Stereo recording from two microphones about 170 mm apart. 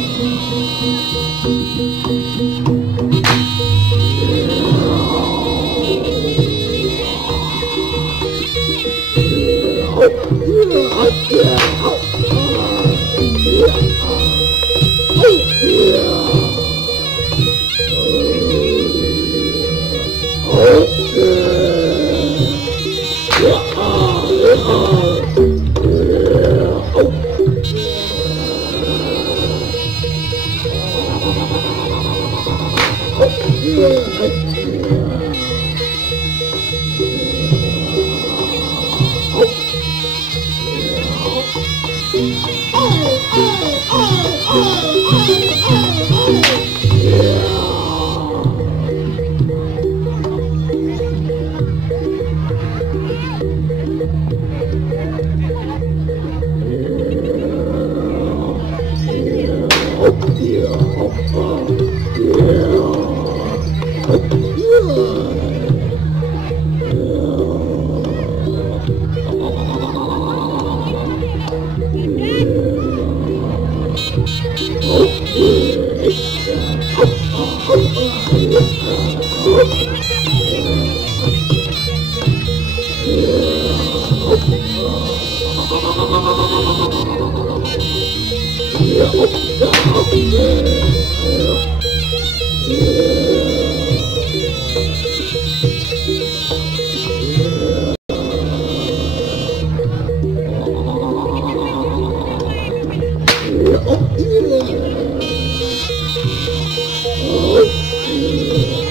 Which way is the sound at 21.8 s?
45° right (ahead or behind).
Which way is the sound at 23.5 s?
35° right (ahead or behind).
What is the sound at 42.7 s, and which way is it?
Music, 50° right (ahead or behind).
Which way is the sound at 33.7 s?
60° right (ahead or behind).